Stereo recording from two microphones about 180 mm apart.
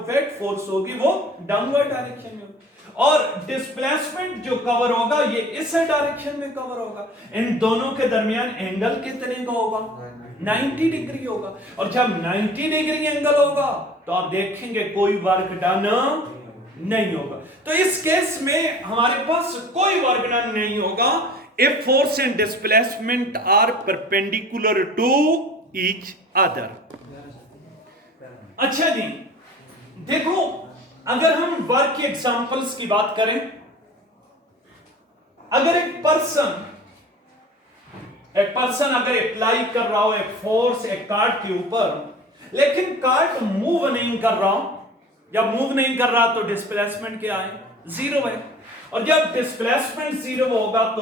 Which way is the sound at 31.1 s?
15° right (ahead or behind).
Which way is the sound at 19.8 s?
40° right (ahead or behind).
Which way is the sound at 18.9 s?
30° right (ahead or behind).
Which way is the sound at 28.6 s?
50° right (ahead or behind).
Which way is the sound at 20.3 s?
50° right (ahead or behind).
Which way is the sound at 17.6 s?
10° right (ahead or behind).